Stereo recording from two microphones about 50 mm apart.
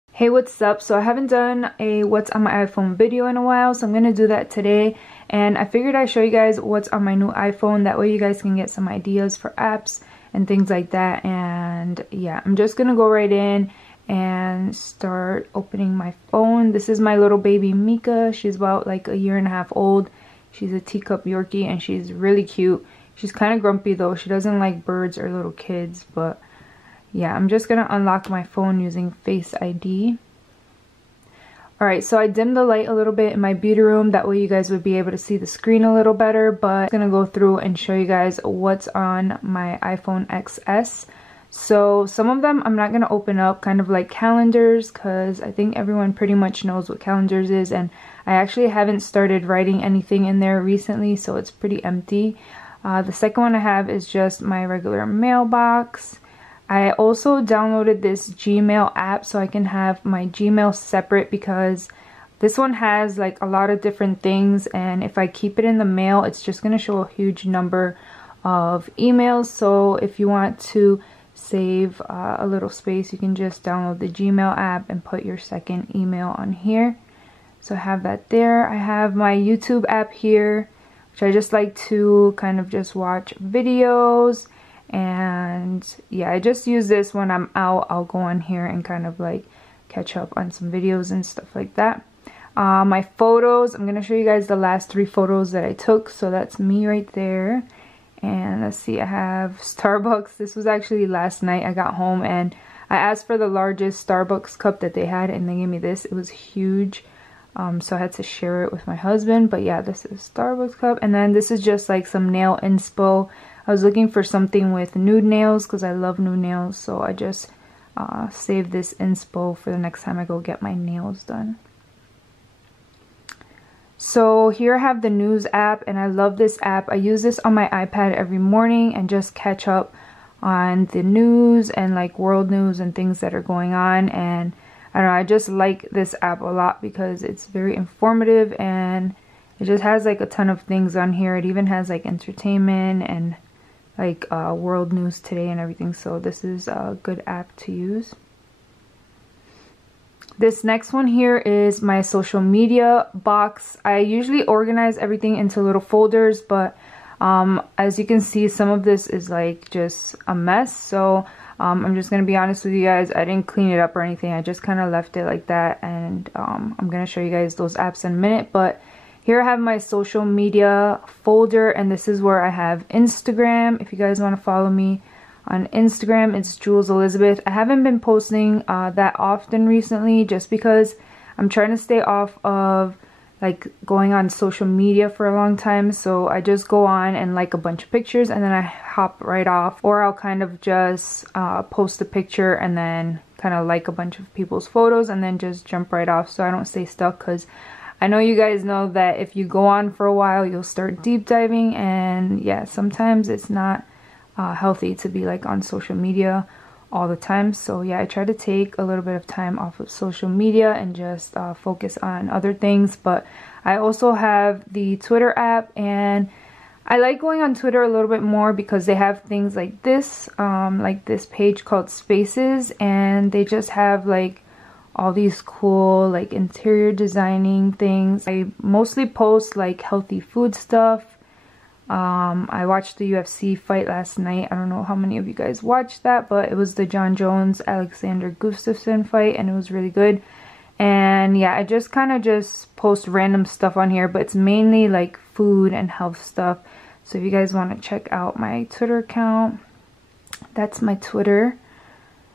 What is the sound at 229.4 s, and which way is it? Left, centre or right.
Speech, left.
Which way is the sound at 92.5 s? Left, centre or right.
Left.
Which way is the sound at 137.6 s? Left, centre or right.
Left.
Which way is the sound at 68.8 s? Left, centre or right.
Left.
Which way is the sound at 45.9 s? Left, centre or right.
Left.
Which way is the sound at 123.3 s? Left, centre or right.
Left.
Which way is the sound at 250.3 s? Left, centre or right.
Left.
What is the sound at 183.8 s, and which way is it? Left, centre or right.
Speech, left.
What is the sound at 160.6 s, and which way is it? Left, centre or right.
Speech, left.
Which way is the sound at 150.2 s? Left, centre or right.
Left.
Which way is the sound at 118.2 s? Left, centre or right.
Left.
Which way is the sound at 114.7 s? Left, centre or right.
Left.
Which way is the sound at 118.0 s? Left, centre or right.
Centre.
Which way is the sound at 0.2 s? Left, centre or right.
Left.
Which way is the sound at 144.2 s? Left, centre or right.
Centre.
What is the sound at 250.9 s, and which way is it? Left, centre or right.
Speech, left.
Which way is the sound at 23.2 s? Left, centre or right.
Left.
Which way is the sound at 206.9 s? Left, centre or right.
Centre.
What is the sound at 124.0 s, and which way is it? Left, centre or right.
Speech, left.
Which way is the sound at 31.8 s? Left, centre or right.
Left.